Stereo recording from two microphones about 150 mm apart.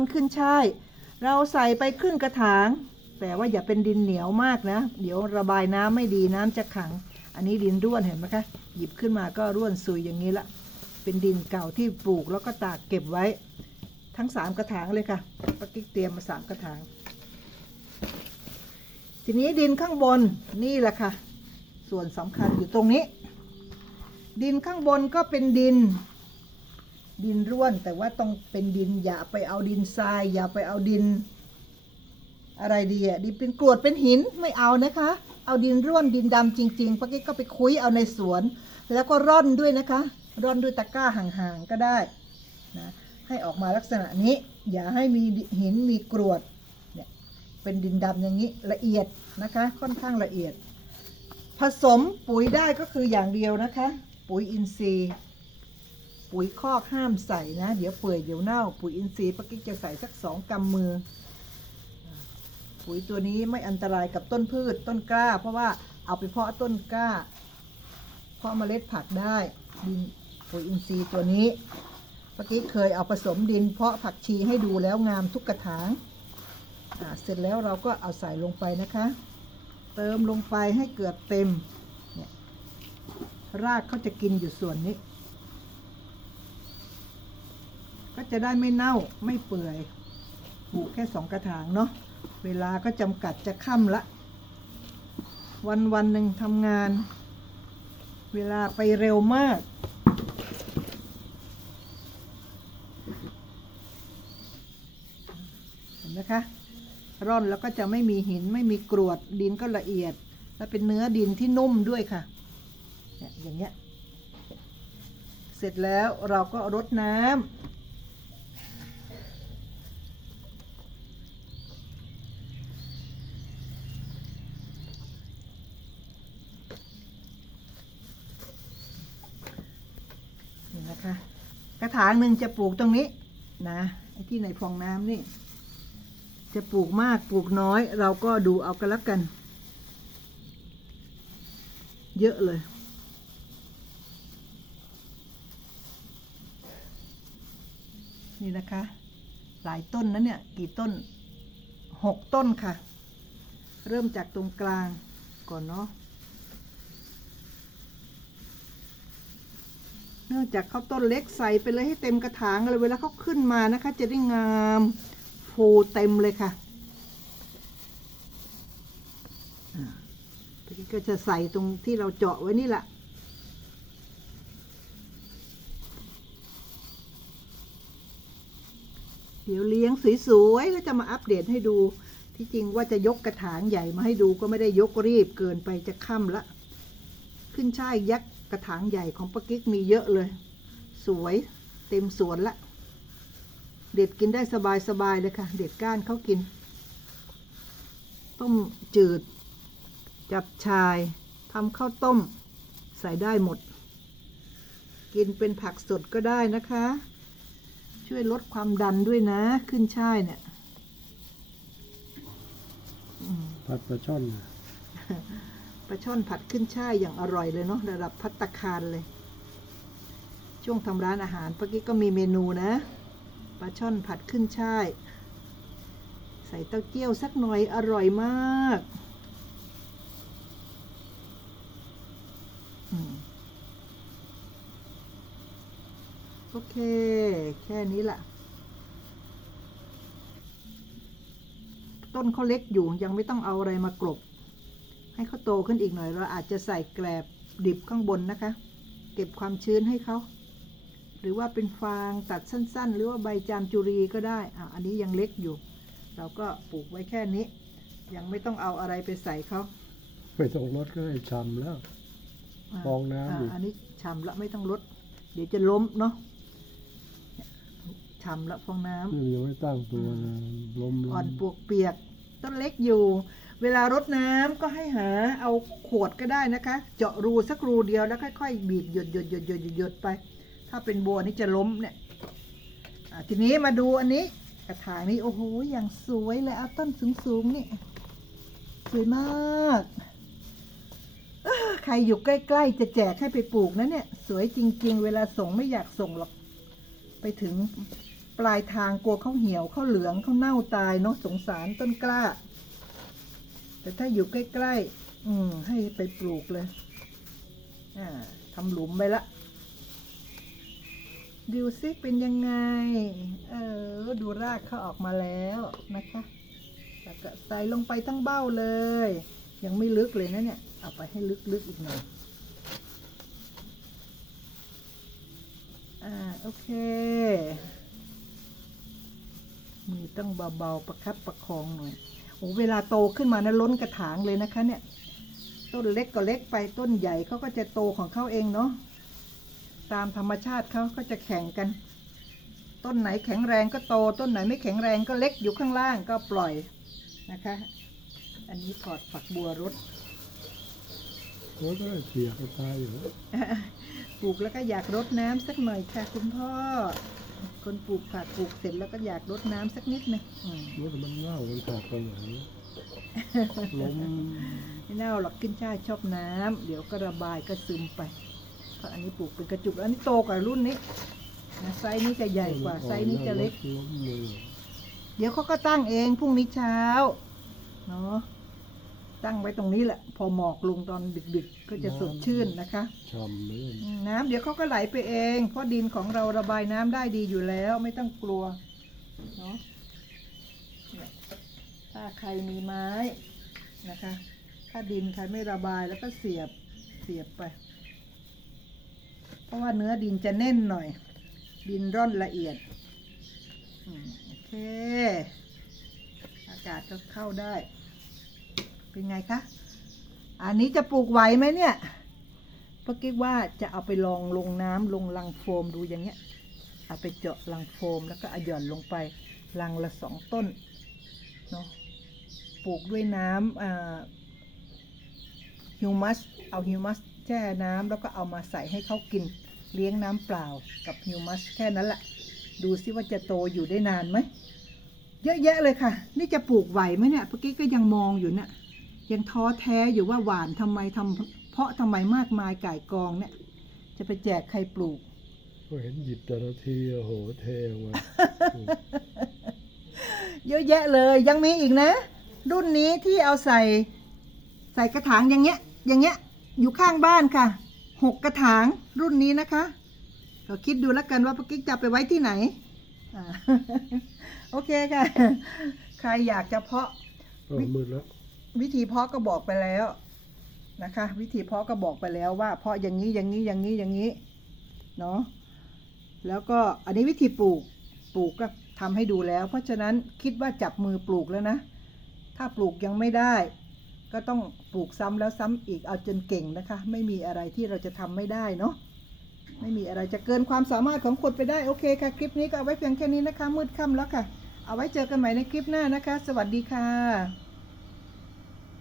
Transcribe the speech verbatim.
ขึ้นช่ายเราใส่ไปครึ่งกระถางแต่ว่าอย่าเป็นดินเหนียวมากนะเดี๋ยวระบายน้ำไม่ดีน้ำจะขังอันนี้ดินร่วนเห็นไหมคะหยิบขึ้นมาก็ร่วนซุยอย่างนี้ละเป็นดินเก่าที่ปลูกแล้วก็ตากเก็บไว้ทั้งสามกระถางเลยค่ะป้ากิ๊กเตรียมมาสามกระถางทีนี้ดินข้างบนนี่แหละค่ะส่วนสำคัญอยู่ตรงนี้ดินข้างบนก็เป็นดินดินร่วนแต่ว่าต้องเป็นดินอย่าไปเอาดินทรายอย่าไปเอาดินอะไรดีอ่ะดินเป็นกรวดเป็นหินไม่เอานะคะเอาดินร่วนดินดำจริงๆป้ากิ๊กก็ไปคุยเอาในสวนแล้วก็ร่อนด้วยนะคะร่อนด้วยตะกร้าห่างๆก็ได้นะให้ออกมาลักษณะนี้อย่าให้มีหินมีกรวดเนี่ยเป็นดินดำอย่างนี้ละเอียดนะคะค่อนข้างละเอียดผสมปุ๋ยได้ก็คืออย่างเดียวนะคะปุ๋ยอินทรีย์ปุ๋ยคอกห้ามใส่นะเดี๋ยวเปื่อยเดี๋ยวเน่าปุ๋ยอินทรีย์ป้ากิ๊กจะใส่สักสองกำมือปุ๋ยตัวนี้ไม่อันตรายกับต้นพืชต้นกล้าเพราะว่าเอาไปเพาะต้นกล้าเพาะเมล็ดผักได้ดินปุ๋ยอินทรีย์ตัวนี้เมื่อกี้เคยเอาผสมดินเพาะผักชีให้ดูแล้วงามทุกกระถางอ่าเสร็จแล้วเราก็เอาใส่ลงไปนะคะเติมลงไปให้เกือบเต็มเนี่ยรากเขาจะกินอยู่ส่วนนี้ก็จะได้ไม่เน่าไม่เปื่อยปลูกแค่สองกระถางเนาะเวลาก็จำกัดจะค่ำละวันวันหนึ่งทำงานเวลาไปเร็วมากเห็นไหมคะร่อนแล้วก็จะไม่มีหินไม่มีกรวดดินก็ละเอียดและเป็นเนื้อดินที่นุ่มด้วยค่ะเนี่ยอย่างเงี้ยเสร็จแล้วเราก็รดน้ำกระถางหนึ่งจะปลูกตรงนี้นะไอ้ที่ในฟองน้ำนี่จะปลูกมากปลูกน้อยเราก็ดูเอากันแล้วกันเยอะเลยนี่นะคะหลายต้นนะเนี่ยกี่ต้นหกต้นค่ะเริ่มจากตรงกลางก่อนเนาะเนื่องจากเขาต้นเล็กใส่ไปเลยให้เต็มกระถางเลยเวลาเขาขึ้นมานะคะจะได้งามฟูเต็มเลยค่ะพี่ก็จะใส่ตรงที่เราเจาะไว้นี่แหละเดี๋ยวเลี้ยงสวยๆแล้วจะมาอัปเดตให้ดูที่จริงว่าจะยกกระถางใหญ่มาให้ดูก็ไม่ได้ยกรีบเกินไปจะค่ำละขึ้นช่ายยักษ์กระถางใหญ่ของป้ากิ๊กมีเยอะเลยสวยเต็มสวนละเด็ดกินได้สบายๆเลยค่ะเด็ดก้านเขากินต้มจืดจับชายทำข้าวต้มใส่ได้หมดกินเป็นผักสดก็ได้นะคะช่วยลดความดันด้วยนะขึ้นช่ายเนี่ยผัดปลาช่อนปลาช่อนผัดขึ้นช่ายอย่างอร่อยเลยเนาะระดับภัตตาคารเลยช่วงทำร้านอาหารป้ากิ๊กก็มีเมนูนะปลาช่อนผัดขึ้นช่ายใส่เต้าเจี้ยวสักหน่อยอร่อยมากโอเคแค่นี้แหละต้นเขาเล็กอยู่ยังไม่ต้องเอาอะไรมากลบให้เขาโตขึ้นอีกหน่อยเราอาจจะใส่แกลบดิบข้างบนนะคะเก็บความชื้นให้เขาหรือว่าเป็นฟางตัดสั้นๆหรือว่าใบจามจุรีก็ได้อ่ะอันนี้ยังเล็กอยู่เราก็ปลูกไว้แค่นี้ยังไม่ต้องเอาอะไรไปใส่เขาไม่ต้องรดก็ได้ชำแล้วฟองน้ำอันนี้ชำแล้วไม่ต้องรดเดี๋ยวจะล้มเนาะ ทำแล้วฟองน้ำยังไม่ตั้งตัวนะล้มอ่อนปวกเปียกต้นเล็กอยู่เวลารดน้ำก็ให้หาเอาขวดก็ได้นะคะเจาะรูสักรูเดียวแล้วค่อยๆบีบหยดหยดหยดหยดหยดไปถ้าเป็นบัวนี่จะล้มเนี่ยทีนี้มาดูอันนี้กระถางนี้โอ้โหอย่างสวยเลยเอาต้นสูงๆนี่สวยมากใครอยู่ใกล้ๆจะแจกให้ไปปลูกนะเนี่ยสวยจริงๆเวลาส่งไม่อยากส่งหรอกไปถึงปลายทางกลัวเขาเหี่ยวเขาเหลืองเขาเน่าตายเนาะสงสารต้นกล้าแต่ถ้าอยู่ใกล้ๆอืมให้ไปปลูกเลยอ่าทำหลุมไปละดูซิเป็นยังไงเออดูรากเขาออกมาแล้วนะคะแล้วก็ใส่ลงไปทั้งเบ้าเลยยังไม่ลึกเลยนะเนี่ยเอาไปให้ลึกๆอีกหน่อยอ่าโอเคมีต้องเบาๆประคับประคองหน่อยโอ้เวลาโตขึ้นมานะล้นกระถางเลยนะคะเนี่ยต้นเล็กก็เล็กไปต้นใหญ่เขาก็จะโตของเขาเองเนาะตามธรรมชาติเขาก็จะแข่งกันต้นไหนแข็งแรงก็โตต้นไหนไม่แข็งแรงก็เล็กอยู่ข้างล่างก็ปล่อยนะคะอันนี้ถอดฝักบัวรดรดได้เสียกระตายอยู่ปลูกแล้วก็อยากรดน้ำสักหน่อยค่ะคุณพ่อคนปลูกผักปลูกเสร็จแล้วก็อยากรดน้ำสักนิดนึงรดมันเน่ามันขาดไปอย่างนี้ล้มไม่เน่าหรอกขึ้นช่ายชอบน้ำเดี๋ยวก็ระบายก็ซึมไปเพราะอันนี้ปลูกเป็นกระจุกอันนี้โตกว่ารุ่นนี้ไซส์นี้จะใหญ่กว่าไซส์นี้จะเล็กเดี๋ยวเขาก็ตั้งเองพรุ่งนี้เช้าเนาะตั้งไว้ตรงนี้แหละพอหมอกลงตอนดึกๆก็จะสดชื่นนะคะน้ำเดี๋ยวเขาก็ไหลไปเองเพราะดินของเราระบายน้ำได้ดีอยู่แล้วไม่ต้องกลัวเนาะถ้าใครมีไม้นะคะถ้าดินใครไม่ระบายแล้วก็เสียบเสียบไปเพราะว่าเนื้อดินจะแน่นหน่อยดินร่อนละเอียดโอเคอากาศก็เข้าได้เป็นไงคะอันนี้จะปลูกไหวไหมเนี่ยป้ากิ๊กว่าจะเอาไปลองลงน้ำลงรังโฟมดูอย่างเงี้ยเอาไปเจาะรังโฟมแล้วก็เอาหย่อนลงไปรังละสองต้นเนาะปลูกด้วยน้ำอ่าฮิวมัสเอาฮิวมัสแช่น้ำแล้วก็เอามาใส่ให้เขากินเลี้ยงน้ำเปล่ากับฮิวมัสแค่นั้นแหละดูซิว่าจะโตอยู่ได้นานไหมเยอะแยะเลยค่ะนี่จะปลูกไหวไหมเนี่ยเมื่อกี้ก็ยังมองอยู่เนี่ยยังท้อแท้อยู่ว่าหวานทำไมทำเพาะทำไมมากมายก่ายกองเนี่ยจะไปแจกใครปลูกก็เห็นหยิบแต่ละทีโอ้โหเทออกมาเยอะแยะเลยยังมีอีกนะรุ่นนี้ที่เอาใส่ใส่กระถางอย่างเงี้ยอย่างเงี้ยอยู่ข้างบ้านค่ะหกกระถางรุ่นนี้นะคะก็คิดดูแล้วกันว่าป้ากิ๊กจะไปไว้ที่ไหนโอเคค่ะใครอยากจะเพาะมืดแล้ววิธีเพาะก็บอกไปแล้วนะคะวิธีเพาะก็บอกไปแล้วว่าเพาะอย่างนี้อย่างนี้อย่างนี้อย่างนี้เนาะแล้วก็อันนี้วิธีปลูกปลูกก็ทำให้ดูแล้วเพราะฉะนั้นคิดว่าจับมือปลูกแล้วนะถ้าปลูกยังไม่ได้ก็ต้องปลูกซ้ำแล้วซ้ำอีกเอาจนเก่งนะคะไม่มีอะไรที่เราจะทำไม่ได้เนาะไม่มีอะไรจะเกินความสามารถของคนไปได้โอเคค่ะคลิปนี้ก็เอาไว้เพียงแค่นี้นะคะมืดค่ำแล้วค่ะเอาไว้เจอกันใหม่ในคลิปหน้านะคะสวัสดีค่ะ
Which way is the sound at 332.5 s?
15° left (ahead or behind).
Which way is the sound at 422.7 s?
35° left (ahead or behind).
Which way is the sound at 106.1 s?
10° right (ahead or behind).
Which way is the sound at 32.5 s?
20° right (ahead or behind).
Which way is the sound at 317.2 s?
25° left (ahead or behind).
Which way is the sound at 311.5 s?
15° left (ahead or behind).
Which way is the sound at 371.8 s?
20° left (ahead or behind).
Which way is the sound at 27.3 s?
20° right (ahead or behind).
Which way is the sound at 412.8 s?
30° left (ahead or behind).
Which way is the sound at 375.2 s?
Centre (ahead or behind).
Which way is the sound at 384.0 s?
15° left (ahead or behind).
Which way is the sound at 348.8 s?
10° left (ahead or behind).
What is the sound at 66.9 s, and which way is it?
A woman's voice, 25° right (ahead or behind).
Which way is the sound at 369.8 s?
15° left (ahead or behind).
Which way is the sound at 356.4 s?
5° left (ahead or behind).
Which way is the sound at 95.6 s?
Centre (ahead or behind).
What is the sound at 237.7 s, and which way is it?
Speech, 10° left (ahead or behind).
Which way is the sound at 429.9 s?
10° left (ahead or behind).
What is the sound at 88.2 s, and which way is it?
Speech, 15° right (ahead or behind).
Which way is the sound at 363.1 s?
15° left (ahead or behind).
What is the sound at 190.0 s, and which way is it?
Speech, 5° left (ahead or behind).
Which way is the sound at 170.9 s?
5° left (ahead or behind).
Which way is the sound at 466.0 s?
15° right (ahead or behind).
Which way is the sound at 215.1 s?
Centre (ahead or behind).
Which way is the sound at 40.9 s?
20° right (ahead or behind).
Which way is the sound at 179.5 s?
Centre (ahead or behind).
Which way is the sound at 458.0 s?
Centre (ahead or behind).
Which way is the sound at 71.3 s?
30° right (ahead or behind).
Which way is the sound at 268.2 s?
5° left (ahead or behind).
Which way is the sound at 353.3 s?
5° left (ahead or behind).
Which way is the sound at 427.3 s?
20° left (ahead or behind).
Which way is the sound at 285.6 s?
20° left (ahead or behind).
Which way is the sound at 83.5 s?
15° right (ahead or behind).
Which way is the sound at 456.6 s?
Centre (ahead or behind).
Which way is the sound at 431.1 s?
20° left (ahead or behind).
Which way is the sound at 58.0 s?
20° right (ahead or behind).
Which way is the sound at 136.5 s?
5° right (ahead or behind).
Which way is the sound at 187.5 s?
Centre (ahead or behind).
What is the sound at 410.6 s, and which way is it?
Speech, 5° right (ahead or behind).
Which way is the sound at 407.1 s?
10° right (ahead or behind).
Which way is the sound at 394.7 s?
20° right (ahead or behind).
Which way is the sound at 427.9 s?
20° left (ahead or behind).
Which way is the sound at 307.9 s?
20° left (ahead or behind).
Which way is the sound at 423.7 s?
20° left (ahead or behind).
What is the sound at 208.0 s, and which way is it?
Speech, 5° left (ahead or behind).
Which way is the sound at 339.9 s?
15° left (ahead or behind).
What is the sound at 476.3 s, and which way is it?
Speech, centre (ahead or behind).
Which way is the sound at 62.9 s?
15° right (ahead or behind).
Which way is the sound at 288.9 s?
25° left (ahead or behind).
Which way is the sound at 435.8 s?
5° right (ahead or behind).